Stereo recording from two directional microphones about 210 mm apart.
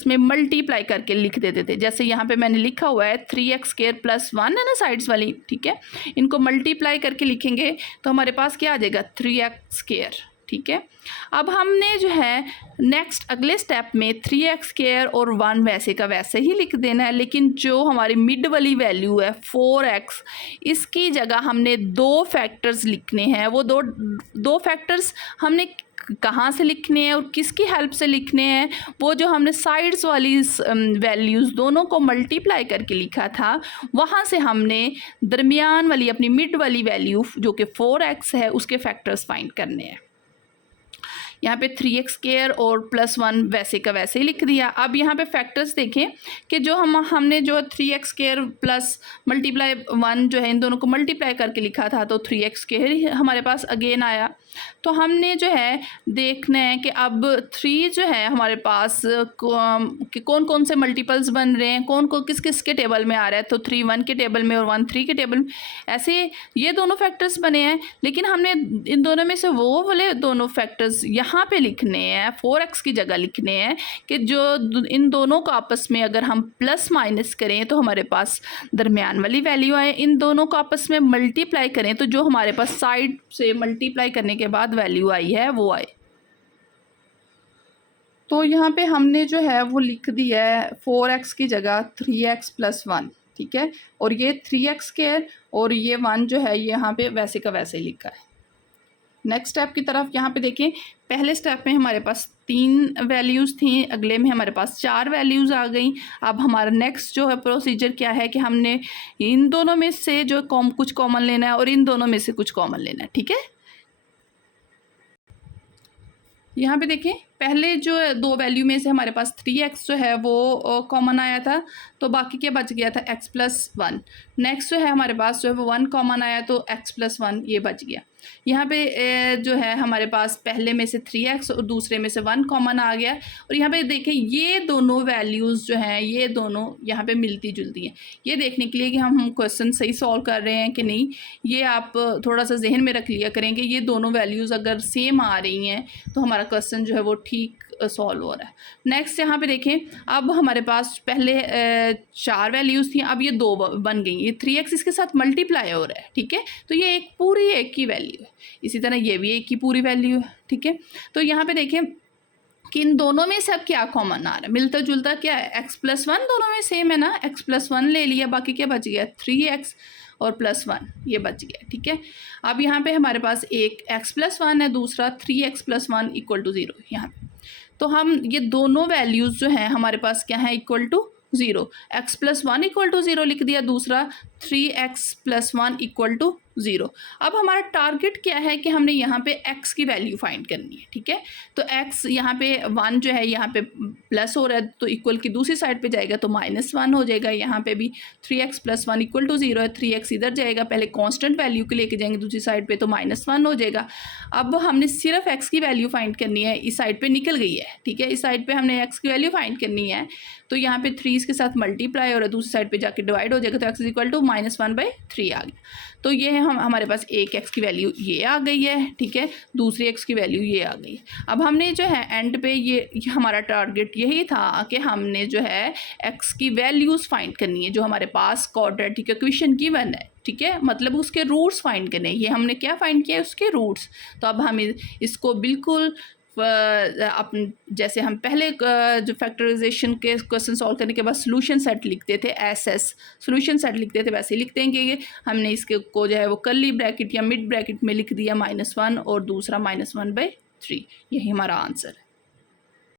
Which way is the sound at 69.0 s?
55° left (ahead or behind).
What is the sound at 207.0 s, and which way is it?
Speech, 45° left (ahead or behind).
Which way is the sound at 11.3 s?
55° left (ahead or behind).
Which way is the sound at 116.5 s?
45° left (ahead or behind).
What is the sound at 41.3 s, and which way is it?
A woman's voice, 50° left (ahead or behind).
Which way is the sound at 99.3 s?
20° left (ahead or behind).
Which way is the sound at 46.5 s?
55° left (ahead or behind).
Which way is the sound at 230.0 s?
50° left (ahead or behind).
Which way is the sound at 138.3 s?
40° left (ahead or behind).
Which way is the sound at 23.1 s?
50° left (ahead or behind).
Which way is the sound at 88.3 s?
15° left (ahead or behind).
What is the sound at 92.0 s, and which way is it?
Speech, 15° left (ahead or behind).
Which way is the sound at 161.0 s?
45° left (ahead or behind).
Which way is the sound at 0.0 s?
55° left (ahead or behind).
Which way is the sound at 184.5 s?
45° left (ahead or behind).